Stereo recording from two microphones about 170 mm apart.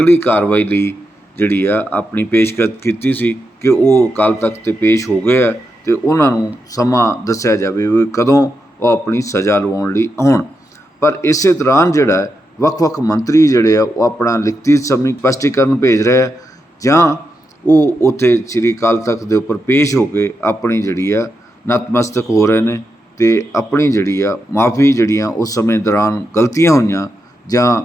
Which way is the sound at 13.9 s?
20° left (ahead or behind).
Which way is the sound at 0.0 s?
15° left (ahead or behind).